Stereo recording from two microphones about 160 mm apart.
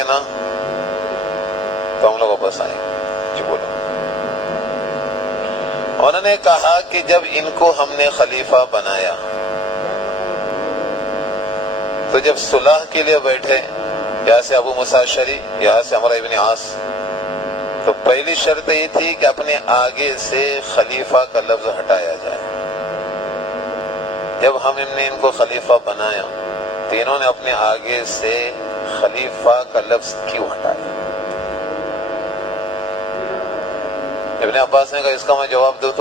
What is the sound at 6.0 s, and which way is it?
A man's voice, 35° left (ahead or behind).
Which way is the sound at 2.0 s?
40° left (ahead or behind).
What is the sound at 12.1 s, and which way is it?
A man's voice, 30° left (ahead or behind).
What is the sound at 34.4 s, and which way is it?
Speech, 35° left (ahead or behind).